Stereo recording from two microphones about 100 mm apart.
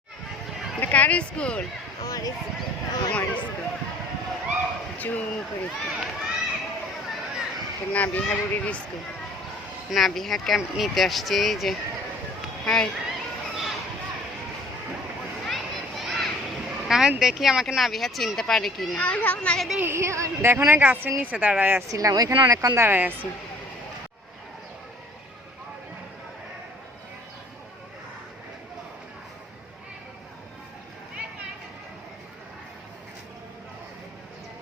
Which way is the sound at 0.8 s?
15° left (ahead or behind).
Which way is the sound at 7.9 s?
15° left (ahead or behind).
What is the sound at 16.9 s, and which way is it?
Speech, 5° right (ahead or behind).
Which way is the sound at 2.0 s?
35° left (ahead or behind).